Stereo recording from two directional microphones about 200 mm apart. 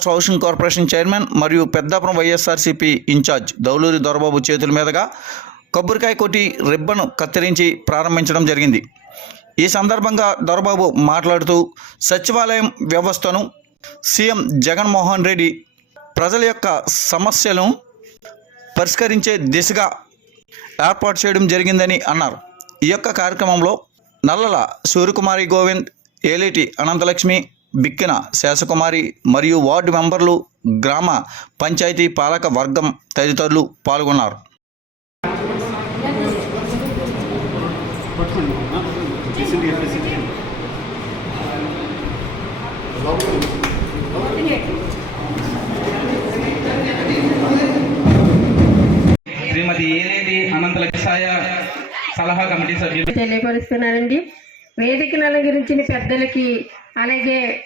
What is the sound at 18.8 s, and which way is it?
A man's voice, 40° right (ahead or behind).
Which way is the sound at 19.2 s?
35° right (ahead or behind).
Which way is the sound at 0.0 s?
35° right (ahead or behind).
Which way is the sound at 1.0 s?
30° right (ahead or behind).